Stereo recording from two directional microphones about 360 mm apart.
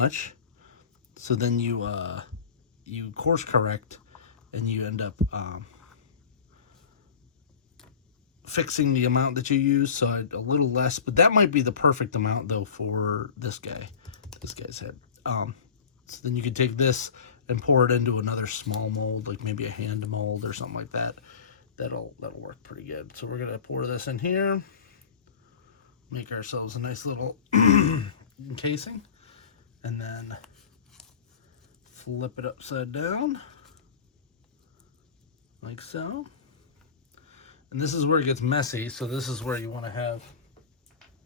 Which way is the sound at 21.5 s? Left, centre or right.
Left.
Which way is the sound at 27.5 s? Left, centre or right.
Centre.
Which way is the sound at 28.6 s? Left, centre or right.
Centre.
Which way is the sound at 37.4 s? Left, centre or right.
Centre.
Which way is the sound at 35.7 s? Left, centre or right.
Centre.